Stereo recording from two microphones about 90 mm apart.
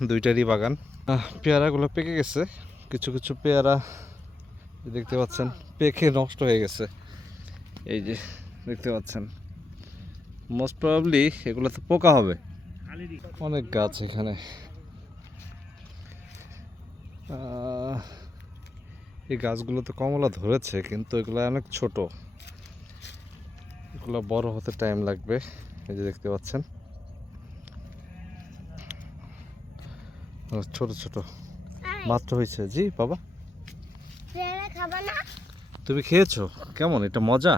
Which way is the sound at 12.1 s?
40° right (ahead or behind).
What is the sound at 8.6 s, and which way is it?
Speech, 30° right (ahead or behind).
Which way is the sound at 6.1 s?
55° right (ahead or behind).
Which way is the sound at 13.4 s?
45° right (ahead or behind).